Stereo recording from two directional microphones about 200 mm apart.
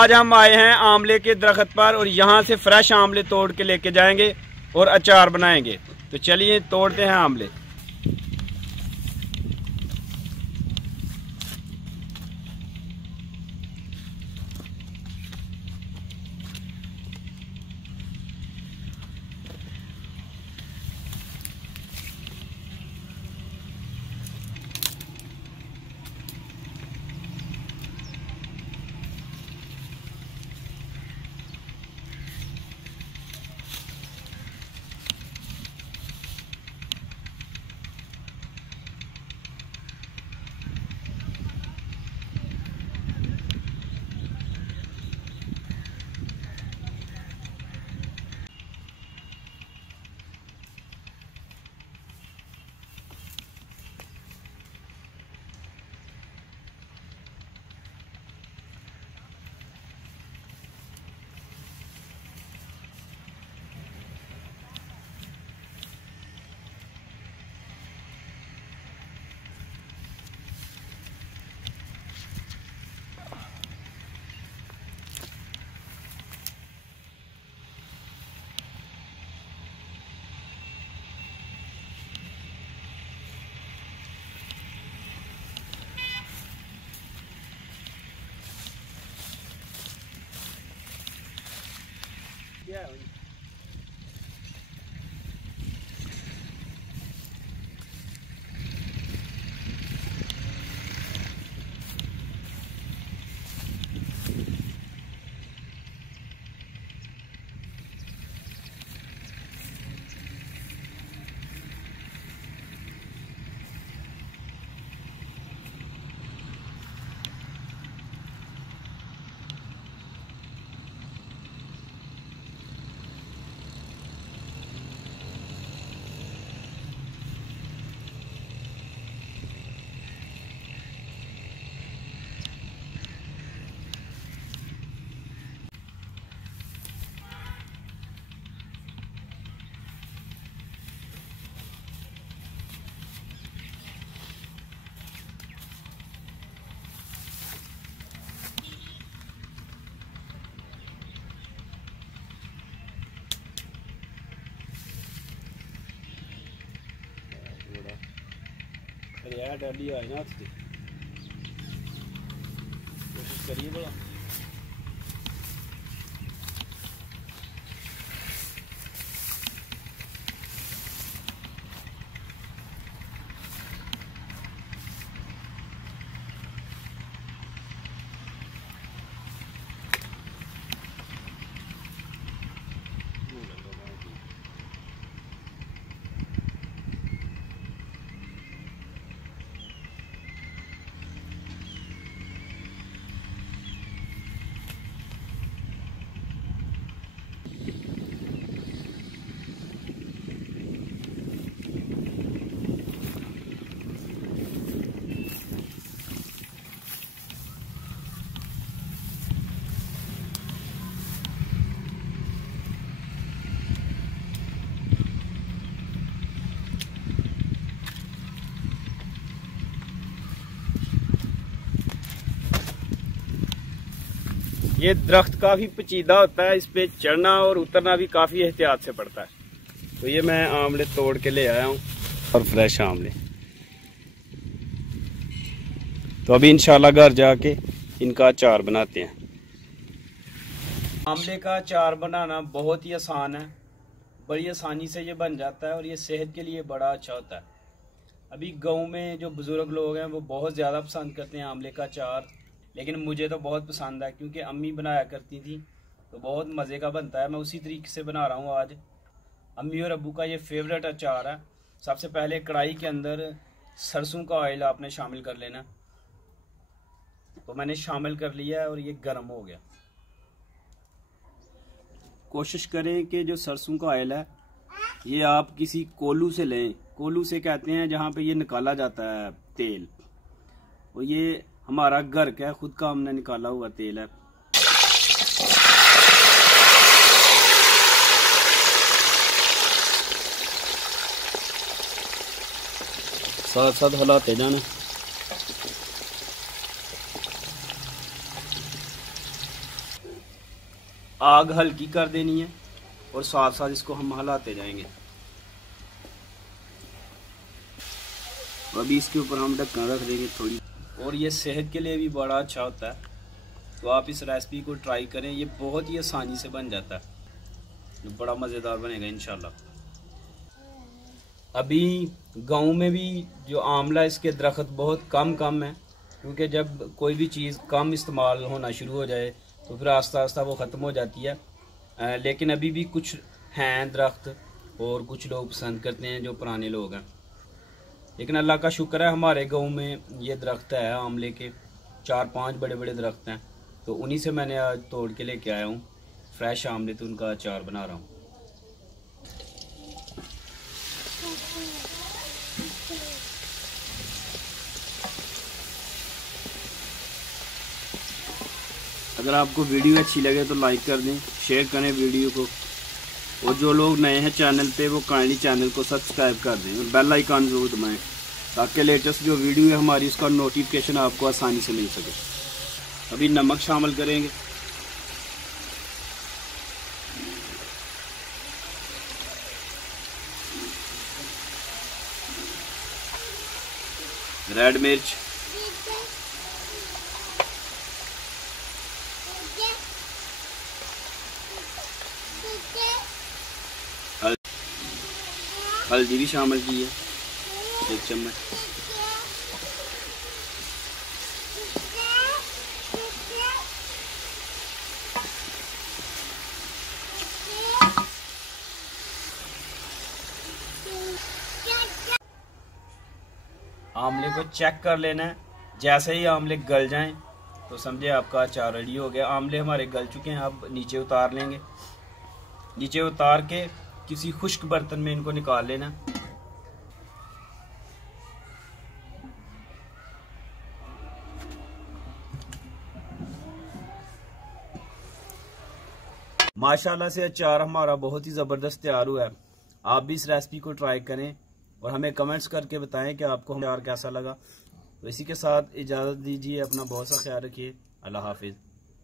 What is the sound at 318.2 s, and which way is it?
Speech, centre (ahead or behind).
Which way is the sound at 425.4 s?
5° right (ahead or behind).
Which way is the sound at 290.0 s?
Centre (ahead or behind).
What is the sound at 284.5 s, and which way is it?
Water, 5° left (ahead or behind).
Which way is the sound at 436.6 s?
15° right (ahead or behind).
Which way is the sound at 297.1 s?
Centre (ahead or behind).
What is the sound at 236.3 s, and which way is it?
A man's voice, 5° right (ahead or behind).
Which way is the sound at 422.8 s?
Centre (ahead or behind).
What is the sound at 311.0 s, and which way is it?
Speech, centre (ahead or behind).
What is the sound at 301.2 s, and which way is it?
Speech, 5° right (ahead or behind).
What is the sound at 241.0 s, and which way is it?
A man's voice, 5° right (ahead or behind).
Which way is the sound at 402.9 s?
Centre (ahead or behind).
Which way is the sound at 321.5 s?
Centre (ahead or behind).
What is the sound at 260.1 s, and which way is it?
A man's voice, 5° right (ahead or behind).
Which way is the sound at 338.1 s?
Centre (ahead or behind).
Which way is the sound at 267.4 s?
5° right (ahead or behind).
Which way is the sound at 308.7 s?
10° right (ahead or behind).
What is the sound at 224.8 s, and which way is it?
Speech, 5° left (ahead or behind).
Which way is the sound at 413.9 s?
Centre (ahead or behind).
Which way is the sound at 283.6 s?
15° right (ahead or behind).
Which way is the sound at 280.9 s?
15° right (ahead or behind).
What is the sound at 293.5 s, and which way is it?
Speech, 30° right (ahead or behind).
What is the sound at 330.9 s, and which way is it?
A man's voice, centre (ahead or behind).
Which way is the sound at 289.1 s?
Centre (ahead or behind).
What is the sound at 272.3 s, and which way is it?
Speech, 15° right (ahead or behind).